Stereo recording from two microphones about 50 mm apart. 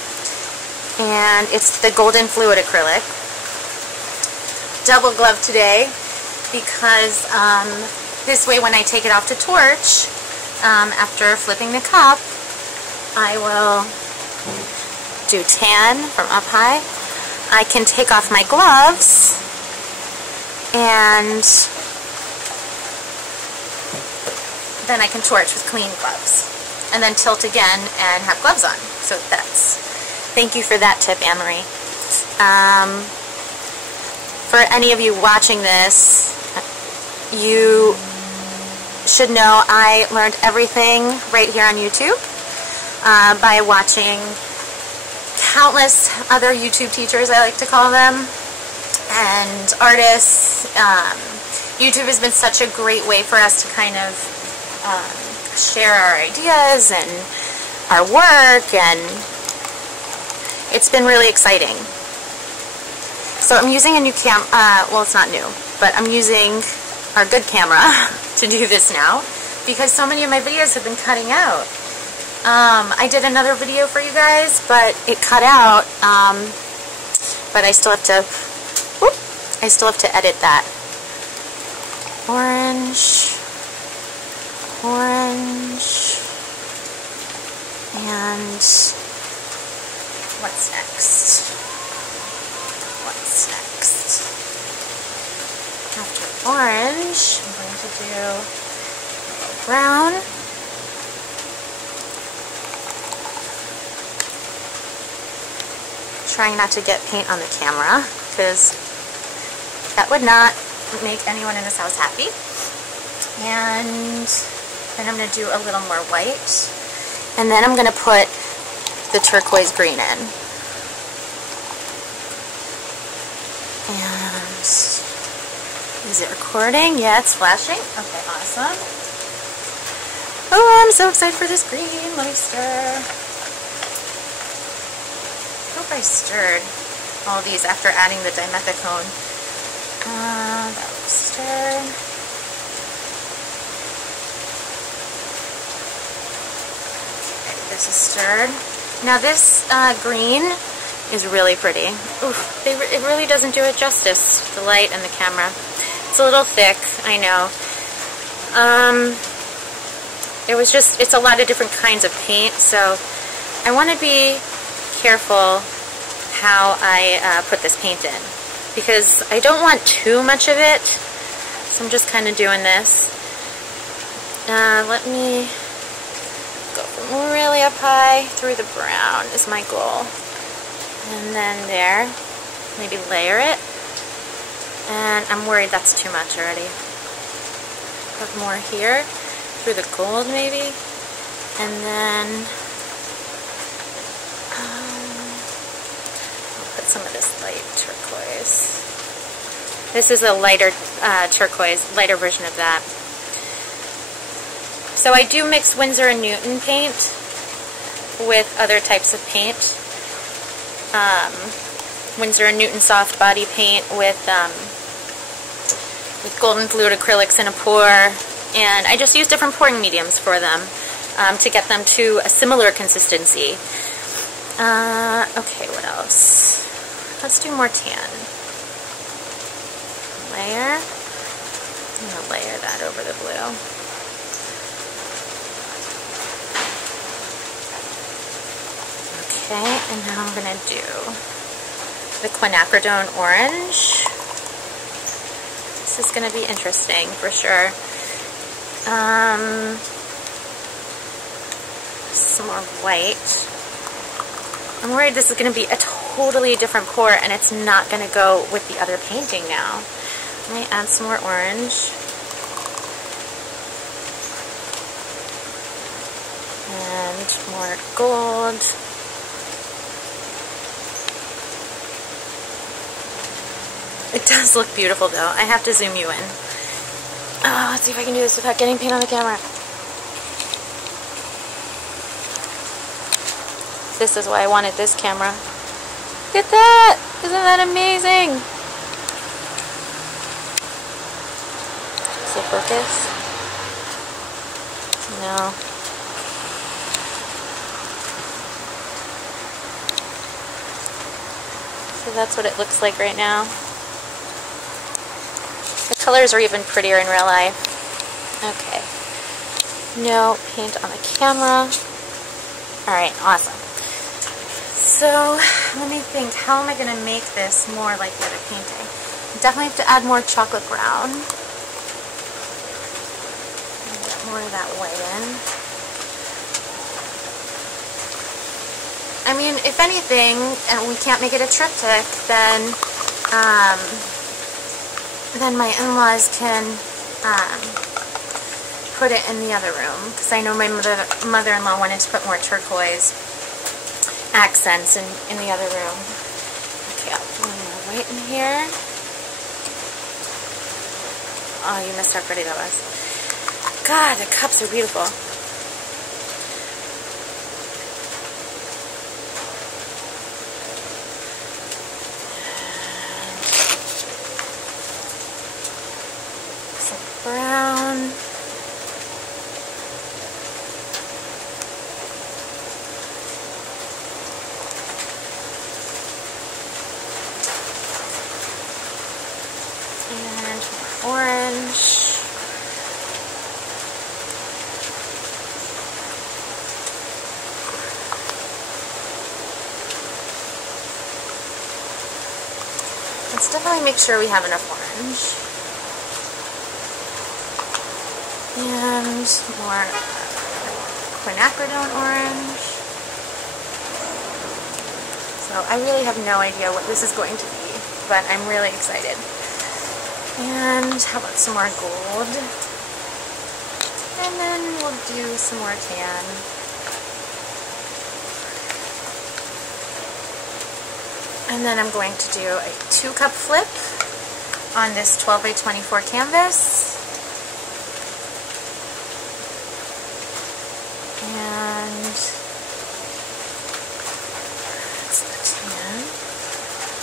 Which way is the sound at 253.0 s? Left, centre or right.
Left.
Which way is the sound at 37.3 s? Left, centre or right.
Left.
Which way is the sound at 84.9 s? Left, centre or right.
Left.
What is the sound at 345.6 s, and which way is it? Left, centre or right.
Speech, left.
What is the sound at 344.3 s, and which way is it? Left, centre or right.
A woman's voice, left.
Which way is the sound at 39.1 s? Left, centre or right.
Left.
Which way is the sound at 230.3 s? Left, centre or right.
Left.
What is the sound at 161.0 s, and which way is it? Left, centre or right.
Speech, left.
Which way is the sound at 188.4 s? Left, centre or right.
Left.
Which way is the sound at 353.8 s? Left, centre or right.
Left.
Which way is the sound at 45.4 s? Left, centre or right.
Left.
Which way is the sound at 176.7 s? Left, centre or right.
Left.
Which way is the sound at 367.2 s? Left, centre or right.
Left.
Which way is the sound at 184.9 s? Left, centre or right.
Left.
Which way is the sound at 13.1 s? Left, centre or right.
Left.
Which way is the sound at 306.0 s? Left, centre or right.
Centre.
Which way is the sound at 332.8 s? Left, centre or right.
Left.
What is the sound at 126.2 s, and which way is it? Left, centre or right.
Speech, left.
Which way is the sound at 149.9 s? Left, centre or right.
Left.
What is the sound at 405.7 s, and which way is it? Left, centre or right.
Speech, left.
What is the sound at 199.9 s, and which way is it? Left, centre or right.
Speech, left.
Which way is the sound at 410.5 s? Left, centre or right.
Left.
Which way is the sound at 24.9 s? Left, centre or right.
Left.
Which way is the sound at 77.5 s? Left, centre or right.
Left.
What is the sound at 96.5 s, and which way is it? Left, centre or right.
Speech, left.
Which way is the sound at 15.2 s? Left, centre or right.
Left.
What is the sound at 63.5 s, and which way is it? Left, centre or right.
A woman's voice, left.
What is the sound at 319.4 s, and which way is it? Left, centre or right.
Speech, left.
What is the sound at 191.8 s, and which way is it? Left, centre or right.
Speech, left.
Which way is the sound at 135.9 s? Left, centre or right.
Left.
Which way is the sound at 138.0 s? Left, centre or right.
Left.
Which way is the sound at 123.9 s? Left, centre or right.
Left.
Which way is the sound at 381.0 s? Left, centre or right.
Left.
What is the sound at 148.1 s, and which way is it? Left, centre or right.
Speech, left.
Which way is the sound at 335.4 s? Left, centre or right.
Left.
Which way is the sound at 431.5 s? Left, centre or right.
Left.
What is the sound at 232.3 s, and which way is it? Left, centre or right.
Speech, left.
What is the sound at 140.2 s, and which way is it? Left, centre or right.
Speech, left.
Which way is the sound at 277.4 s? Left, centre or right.
Left.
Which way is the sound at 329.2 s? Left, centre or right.
Left.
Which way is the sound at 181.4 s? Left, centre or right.
Left.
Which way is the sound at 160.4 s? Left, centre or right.
Left.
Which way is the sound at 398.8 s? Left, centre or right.
Left.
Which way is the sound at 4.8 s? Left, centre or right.
Left.